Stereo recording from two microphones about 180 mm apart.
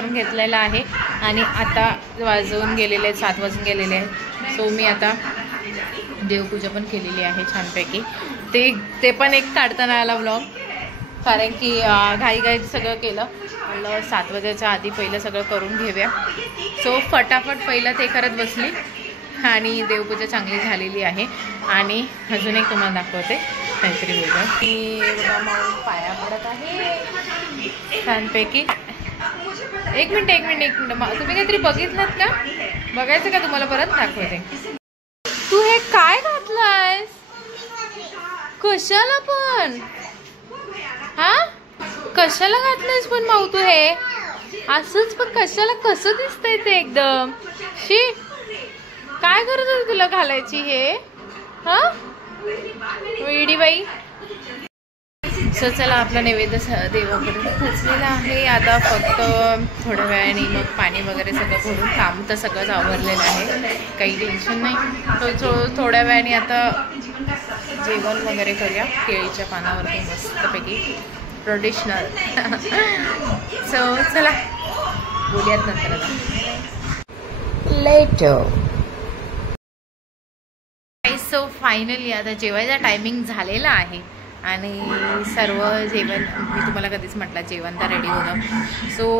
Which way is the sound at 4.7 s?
15° right (ahead or behind).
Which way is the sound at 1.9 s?
Centre (ahead or behind).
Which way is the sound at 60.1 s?
Centre (ahead or behind).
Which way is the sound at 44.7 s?
15° left (ahead or behind).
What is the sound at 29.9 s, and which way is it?
A woman's voice, 5° left (ahead or behind).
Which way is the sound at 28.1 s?
15° left (ahead or behind).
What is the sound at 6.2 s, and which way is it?
Speech, 15° right (ahead or behind).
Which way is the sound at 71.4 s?
10° left (ahead or behind).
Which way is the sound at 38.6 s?
15° left (ahead or behind).